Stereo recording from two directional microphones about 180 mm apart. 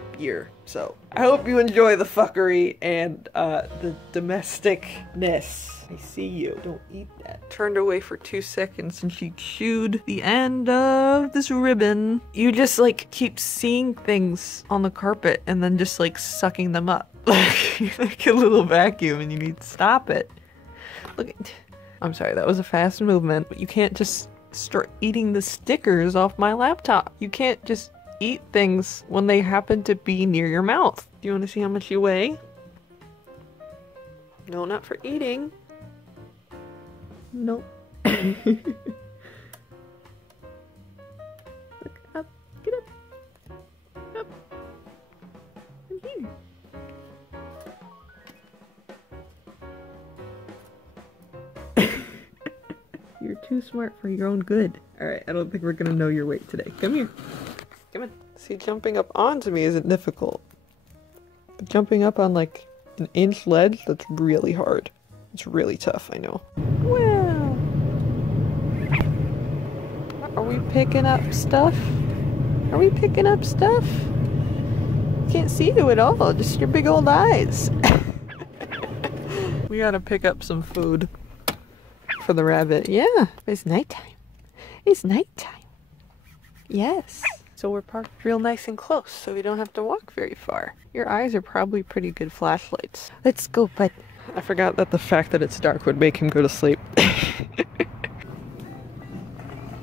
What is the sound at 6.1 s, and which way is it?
Speech, 40° right (ahead or behind).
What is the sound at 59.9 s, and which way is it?
Speech, 20° left (ahead or behind).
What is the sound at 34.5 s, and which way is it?
Speech, 10° left (ahead or behind).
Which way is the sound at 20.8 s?
5° left (ahead or behind).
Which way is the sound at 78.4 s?
15° left (ahead or behind).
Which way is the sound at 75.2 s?
10° left (ahead or behind).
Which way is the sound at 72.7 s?
15° left (ahead or behind).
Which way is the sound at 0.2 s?
5° right (ahead or behind).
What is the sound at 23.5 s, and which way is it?
Speech, 30° left (ahead or behind).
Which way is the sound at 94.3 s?
Centre (ahead or behind).